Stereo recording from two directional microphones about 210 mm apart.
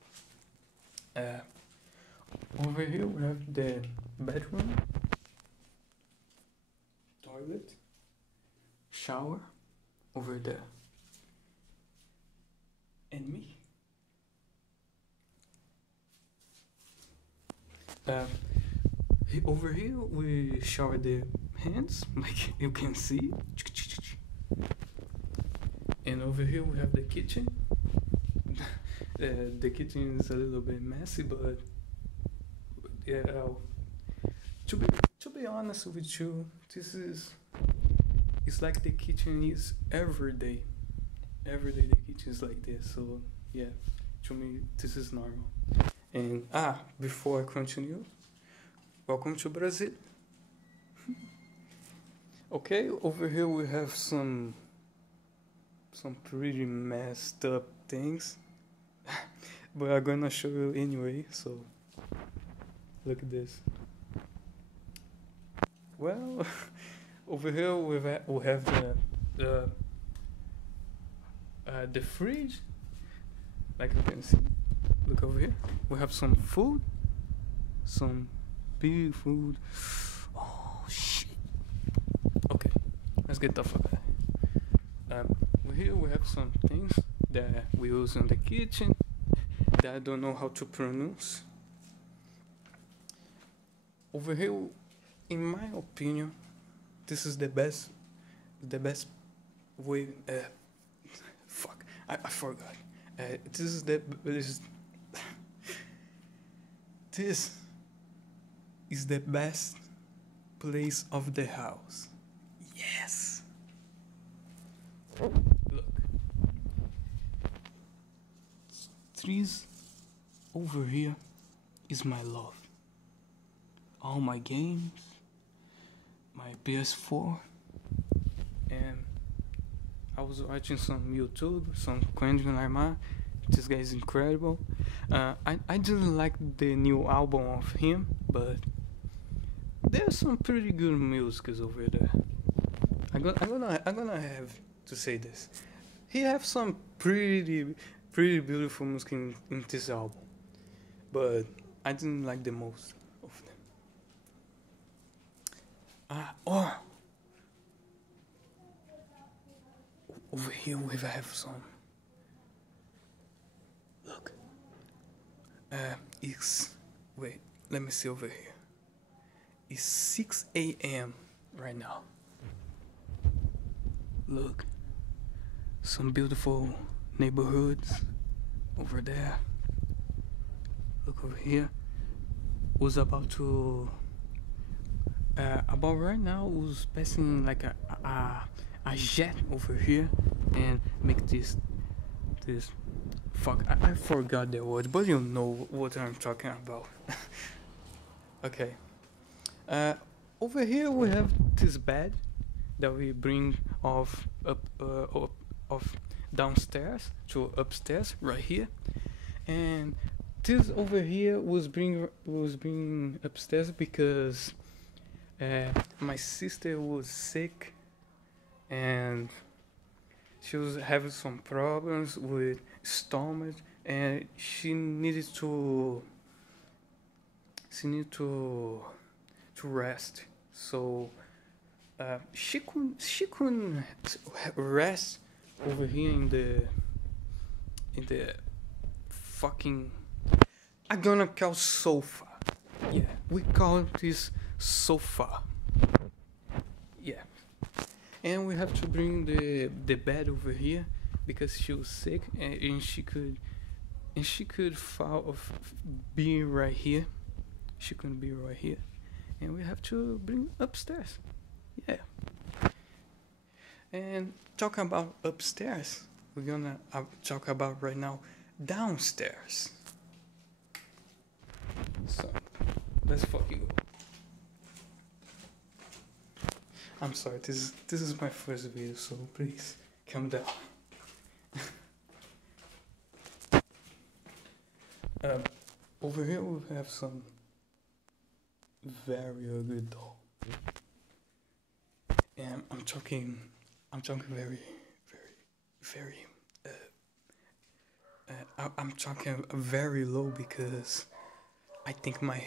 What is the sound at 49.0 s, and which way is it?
Speech, 5° right (ahead or behind).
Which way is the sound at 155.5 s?
Centre (ahead or behind).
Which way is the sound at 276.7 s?
Centre (ahead or behind).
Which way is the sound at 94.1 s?
5° left (ahead or behind).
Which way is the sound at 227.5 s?
5° left (ahead or behind).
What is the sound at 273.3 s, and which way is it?
Speech, 50° left (ahead or behind).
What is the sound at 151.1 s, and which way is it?
A man's voice, centre (ahead or behind).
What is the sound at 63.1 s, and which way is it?
Speech, 40° left (ahead or behind).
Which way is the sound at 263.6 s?
Centre (ahead or behind).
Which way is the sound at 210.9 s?
30° left (ahead or behind).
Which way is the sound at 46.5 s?
Centre (ahead or behind).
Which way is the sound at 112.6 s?
Centre (ahead or behind).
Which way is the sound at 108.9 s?
Centre (ahead or behind).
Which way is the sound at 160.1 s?
10° left (ahead or behind).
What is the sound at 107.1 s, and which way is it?
Speech, centre (ahead or behind).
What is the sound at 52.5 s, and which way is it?
Speech, 5° left (ahead or behind).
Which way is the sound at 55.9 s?
5° left (ahead or behind).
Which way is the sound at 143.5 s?
5° left (ahead or behind).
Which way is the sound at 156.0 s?
Centre (ahead or behind).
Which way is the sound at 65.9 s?
5° right (ahead or behind).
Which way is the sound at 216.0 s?
Centre (ahead or behind).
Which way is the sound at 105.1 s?
Centre (ahead or behind).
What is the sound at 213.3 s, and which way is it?
Speech, 35° left (ahead or behind).